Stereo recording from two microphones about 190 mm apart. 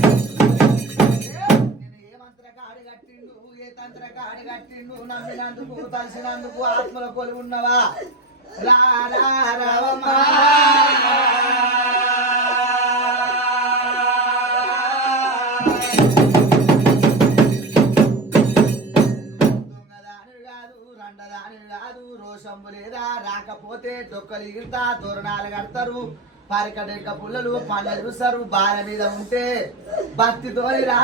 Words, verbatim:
నమ్మినందుకు తలసినందుకు ఆత్మల కొలు ఉన్నవా రావమ్మా కాదు రోషంబు లేదా రాకపోతే డొక్కలు ఇగురుతా తోరణాలు కడతారు పారికడెక్క పుల్లలు పండ్లు చూస్తారు బాల మీద ఉంటే భక్తితోని రా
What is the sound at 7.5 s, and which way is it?
A man's voice, 55° left (ahead or behind).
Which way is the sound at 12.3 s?
15° left (ahead or behind).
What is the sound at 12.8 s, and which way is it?
Chant, 35° left (ahead or behind).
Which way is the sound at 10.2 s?
55° left (ahead or behind).